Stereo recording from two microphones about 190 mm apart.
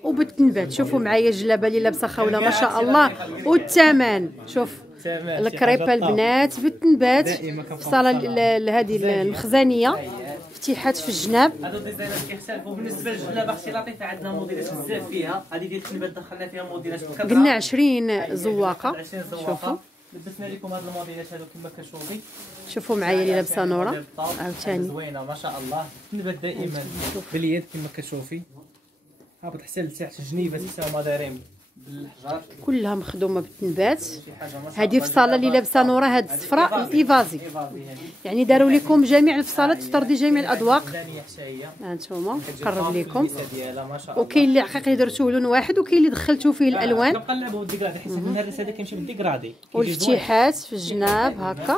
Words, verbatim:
وبالتنبات. شوفوا معايا الجلابه اللي لابسه خوله ما شاء الله، والثمن شوف الكريبه البنات بالتنبات في الصاله هذه المخزنيه، افتتاحات في الجناب. هادو الديزاينات كيختلفوا. بالنسبه للجلابه اختي لطيفه عندنا موديلات بزاف فيها. هذه ديال التنبات دخلنا فيها موديلات بكثره، قلنا عشرين زواقه. شوفوا لبسنا لكم هاد الموديلات هادو كما كتشوفي. شوفوا معايا اللي لابسه نوره عاوتاني زوينه ما شاء الله. التنبات دائما باليد كما كتشوفي، هابط حتى لتحت الجنيبات حتى هما دايرين بالحجار، كلها مخدومه بالتنبات. هذه في الصاله اللي لابسه نوره هاد الصفراء الايفازي، يعني داروا لكم جميع الفصالات تطردي جميع الاذواق. ها انتما قرب لكم. وكاين اللي حقيقي درتوه لون واحد، وكاين اللي دخلتوا فيه الالوان. كنبقى نلعبوا بالديكرادي حيت النهار هذا كيمشي بالديكرادي. والافتتاحات في الجناب هكا.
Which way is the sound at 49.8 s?
Centre (ahead or behind).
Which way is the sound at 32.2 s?
Centre (ahead or behind).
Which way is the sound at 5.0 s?
20° right (ahead or behind).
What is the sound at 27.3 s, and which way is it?
Speech, 45° right (ahead or behind).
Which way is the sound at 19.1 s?
15° right (ahead or behind).